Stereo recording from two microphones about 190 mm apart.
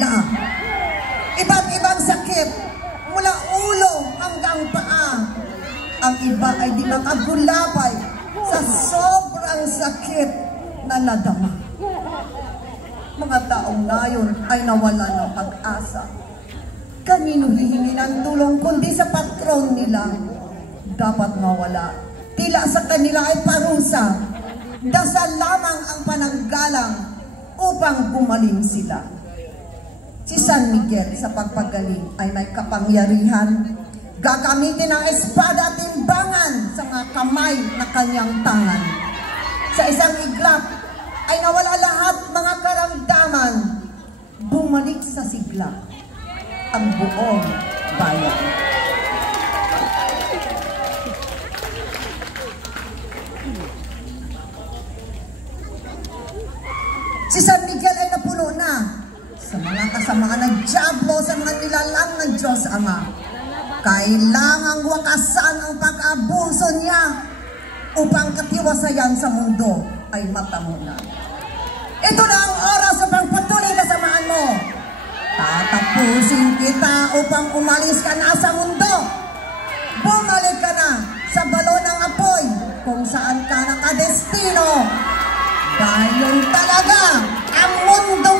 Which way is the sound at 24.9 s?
30° right (ahead or behind).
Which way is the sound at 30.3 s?
25° right (ahead or behind).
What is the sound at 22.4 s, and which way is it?
Music, 30° right (ahead or behind).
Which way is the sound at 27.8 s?
30° right (ahead or behind).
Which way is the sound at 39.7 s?
30° right (ahead or behind).